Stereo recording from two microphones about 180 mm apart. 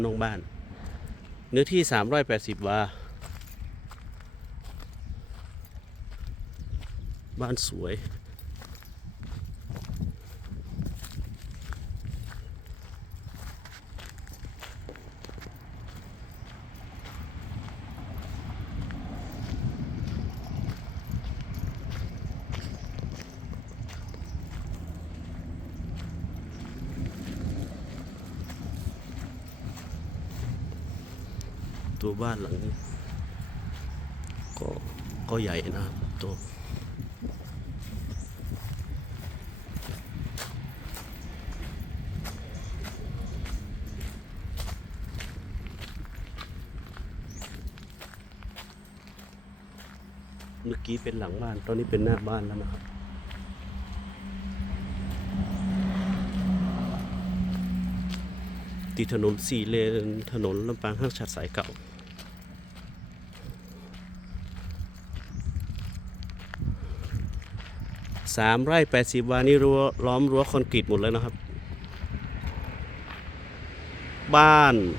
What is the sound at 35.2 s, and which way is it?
Speech, 5° right (ahead or behind).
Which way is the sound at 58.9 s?
Centre (ahead or behind).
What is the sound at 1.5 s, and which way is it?
Speech, 5° right (ahead or behind).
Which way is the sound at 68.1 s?
5° left (ahead or behind).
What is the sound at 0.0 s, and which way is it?
Speech, 5° right (ahead or behind).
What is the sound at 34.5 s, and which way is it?
Pig, 5° left (ahead or behind).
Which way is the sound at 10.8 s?
10° left (ahead or behind).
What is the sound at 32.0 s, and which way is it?
Speech, centre (ahead or behind).